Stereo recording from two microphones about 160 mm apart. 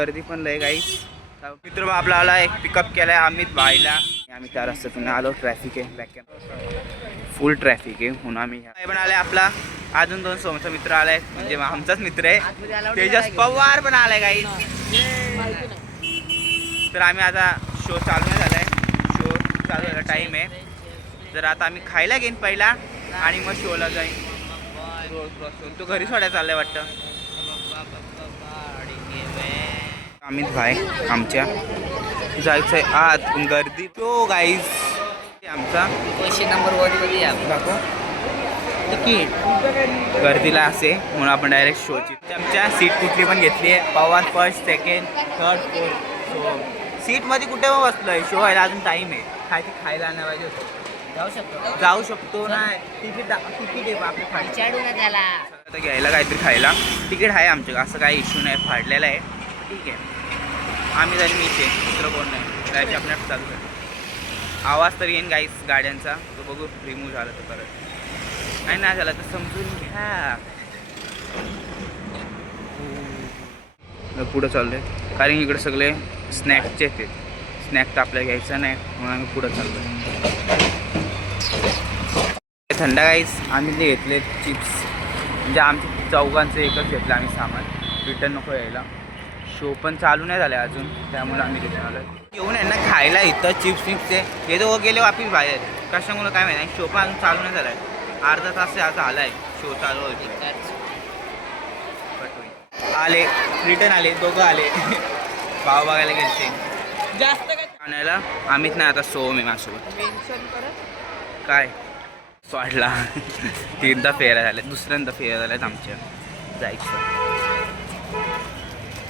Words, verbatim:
गर्दी पण लय गाईस. मित्र आपल्याला एक पिकअप केलाय अमित भाईला. आम्ही त्या रस्त्यातून आलो. ट्रॅफिक आहे बॅक कॅम्प फुल ट्रॅफिक आहे म्हणून आम्ही पण आलाय. आपला अजून दोन सोमचा मित्र आलाय म्हणजे आमचाच मित्र आहे तेजस पवार पण आलाय गाईस. तर आम्ही आता शो चालू नाही झालाय. शो चालू झाला टाईम आहे. तर आता आम्ही खायला घेईन पहिला आणि मग शोला जाईन. रोड क्रॉस होऊन तो घरी सोडायला चाललाय वाटतं. अमित भाई आमच्या जायचं आहे आत गर्दी तो गाईज. आमचा पैसे नंबर वन मध्ये दाखव तिकीट गर्दीला असे म्हणून आपण डायरेक्ट शोची आमच्या सीट कुठली पण घेतली आहे. Pawar first second third fourth. Show सीटमध्ये कुठे पण बसलो आहे. शो व्हायला अजून टाईम आहे. काय ते खायला आणलं पाहिजे होतं. जाऊ शकतो जाऊ शकतो नाही तिकीट तिकीट आहे आपलं फाडू ना त्याला. आता घ्यायला काहीतरी खायला तिकीट आहे आमचं असं काही इश्यू नाही. फाडलेलं आहे ठीक आहे. आम्ही जरी मीच आहे दुसरं कोण नाही. जायचे आपल्या चालू आहे. आवाज तर येईन गाईस गाड्यांचा तो बघू रिमूव्ह झाला तर परत आणि नाही झाला तर समजून घ्या. पुढं चाललो आहे कारण इकडे सगळे स्नॅक्सचे आहेत. स्नॅक तर आपल्याला घ्यायचं नाही म्हणून आम्ही पुढं चाललो आहे. थंडा गाईस आम्ही ते घेतले चिप्स म्हणजे आमच्या चौघांचं एकच घेतलं आम्ही सामान. रिटर्न नको यायला. शो पण चालू नाही झाला अजून त्यामुळे आम्ही रिटर्न आलो. येऊन आहे ना खायला इथं चिप्स विप्सचे हे दोघं गेले वापिस बाहेर कशामुळं काय माहिती. शो पण अजून चालू नाही झाला आहे. अर्धा तास असं आला आहे शो चालू होतो. आले रिटर्न आले दोघं आले भाव बघायला गेले जास्त काय आणायला. आम्हीच नाही आता सोम आहे माझ्यासोबत काय वाटला. तीनदा फेऱ्या झाल्या दुसऱ्यांदा फेऱ्या झाल्यात आमच्या जायचं.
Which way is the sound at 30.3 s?
10° left (ahead or behind).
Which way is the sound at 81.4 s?
40° left (ahead or behind).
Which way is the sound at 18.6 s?
40° left (ahead or behind).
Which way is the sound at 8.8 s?
30° left (ahead or behind).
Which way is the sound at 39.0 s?
5° left (ahead or behind).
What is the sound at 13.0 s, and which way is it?
Speech, 10° left (ahead or behind).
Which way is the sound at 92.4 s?
10° right (ahead or behind).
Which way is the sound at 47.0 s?
Centre (ahead or behind).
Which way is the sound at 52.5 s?
15° left (ahead or behind).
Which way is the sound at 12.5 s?
45° right (ahead or behind).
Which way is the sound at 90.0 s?
10° left (ahead or behind).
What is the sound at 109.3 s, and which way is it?
Speech, 40° left (ahead or behind).